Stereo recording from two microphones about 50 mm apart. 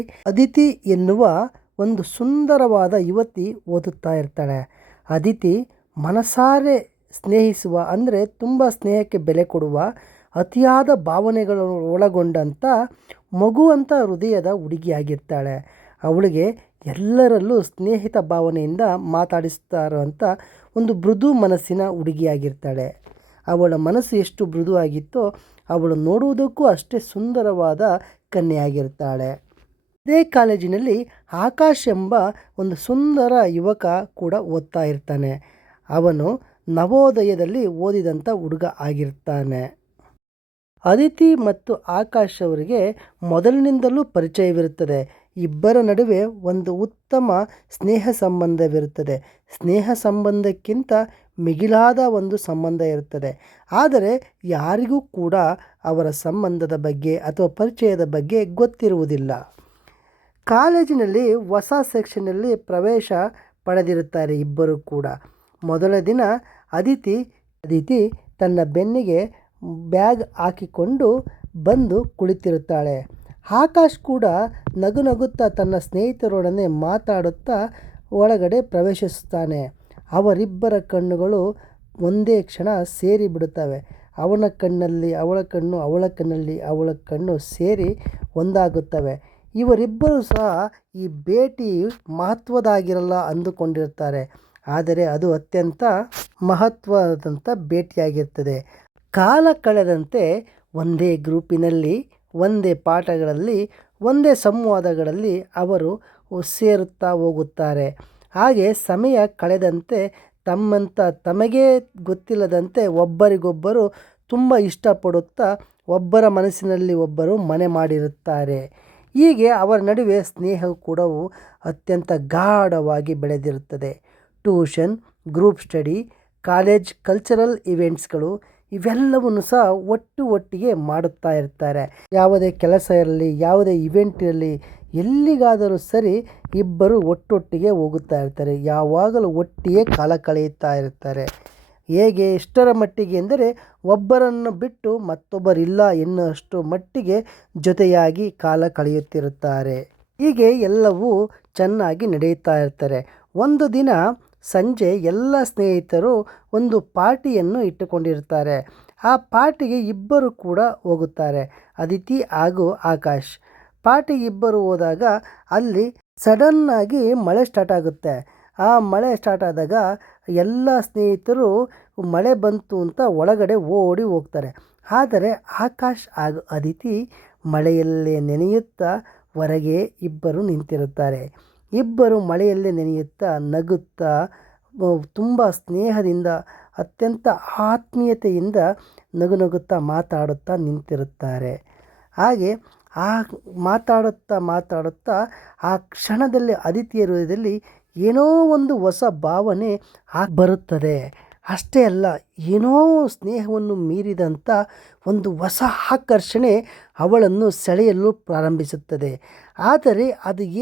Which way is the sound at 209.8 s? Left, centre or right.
Centre.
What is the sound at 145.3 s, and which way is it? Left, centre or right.
Speech, right.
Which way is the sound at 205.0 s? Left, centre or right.
Left.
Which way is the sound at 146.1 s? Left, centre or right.
Centre.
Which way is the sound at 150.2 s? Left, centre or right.
Right.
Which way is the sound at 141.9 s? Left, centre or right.
Right.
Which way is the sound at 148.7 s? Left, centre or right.
Right.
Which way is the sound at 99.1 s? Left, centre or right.
Right.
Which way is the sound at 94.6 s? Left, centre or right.
Left.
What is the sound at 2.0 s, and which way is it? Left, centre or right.
A woman's voice, right.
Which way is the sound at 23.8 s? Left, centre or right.
Right.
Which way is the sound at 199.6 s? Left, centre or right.
Right.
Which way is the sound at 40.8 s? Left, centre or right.
Right.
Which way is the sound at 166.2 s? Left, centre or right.
Right.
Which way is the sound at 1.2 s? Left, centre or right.
Right.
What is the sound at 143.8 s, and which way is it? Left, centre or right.
Speech, centre.